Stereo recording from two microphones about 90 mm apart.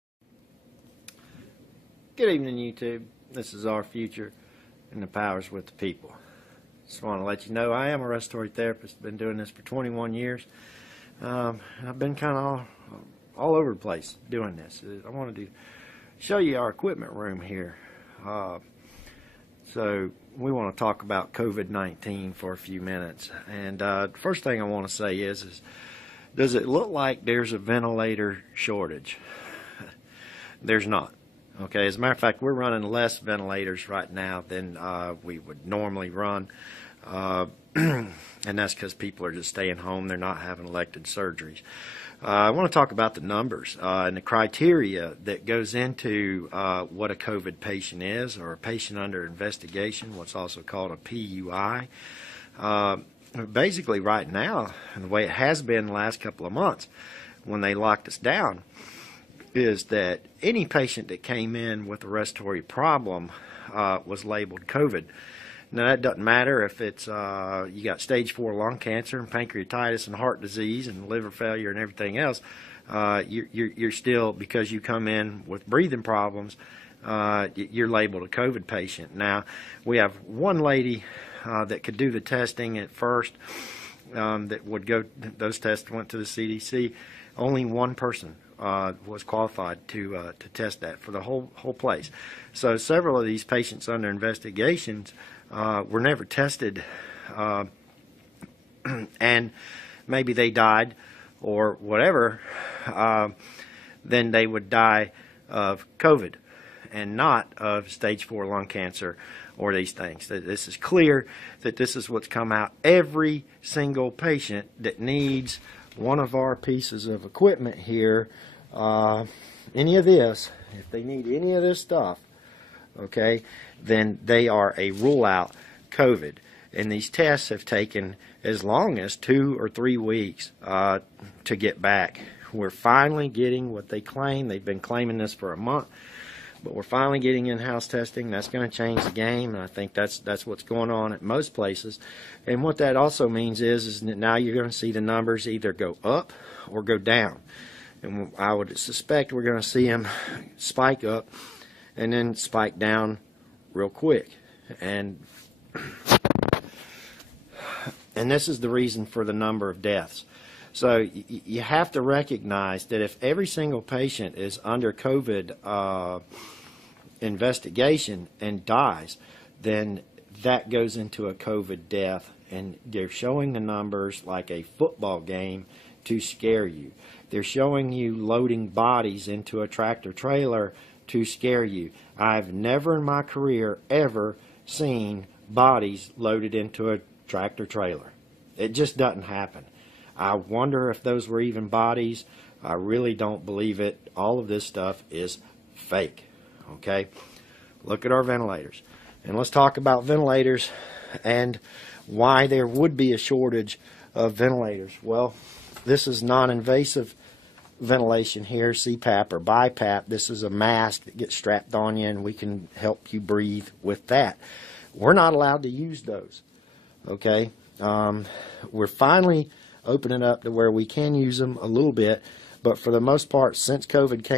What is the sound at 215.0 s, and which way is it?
Speech, 45° left (ahead or behind).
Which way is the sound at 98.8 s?
5° right (ahead or behind).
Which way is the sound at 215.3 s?
60° left (ahead or behind).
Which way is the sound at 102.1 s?
5° left (ahead or behind).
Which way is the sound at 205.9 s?
20° left (ahead or behind).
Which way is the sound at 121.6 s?
65° left (ahead or behind).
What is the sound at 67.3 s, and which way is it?
Speech, centre (ahead or behind).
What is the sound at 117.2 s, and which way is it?
Speech, 50° left (ahead or behind).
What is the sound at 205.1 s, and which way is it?
Speech, 30° right (ahead or behind).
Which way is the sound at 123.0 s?
30° left (ahead or behind).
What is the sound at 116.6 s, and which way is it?
Speech, 70° left (ahead or behind).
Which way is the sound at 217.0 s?
65° left (ahead or behind).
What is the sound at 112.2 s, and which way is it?
Speech, centre (ahead or behind).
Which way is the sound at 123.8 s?
10° left (ahead or behind).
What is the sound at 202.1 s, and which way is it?
Speech, 10° left (ahead or behind).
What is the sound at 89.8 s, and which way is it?
Speech, 5° right (ahead or behind).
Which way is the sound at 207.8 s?
45° left (ahead or behind).